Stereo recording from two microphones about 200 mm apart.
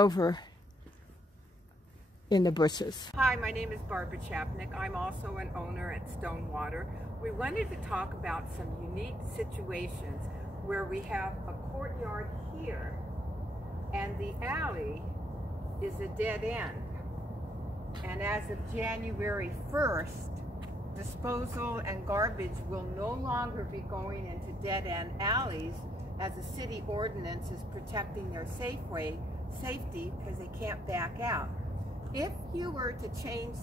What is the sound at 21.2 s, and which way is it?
Speech, 10° right (ahead or behind).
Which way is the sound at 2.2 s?
20° left (ahead or behind).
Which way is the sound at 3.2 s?
Centre (ahead or behind).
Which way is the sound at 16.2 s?
10° right (ahead or behind).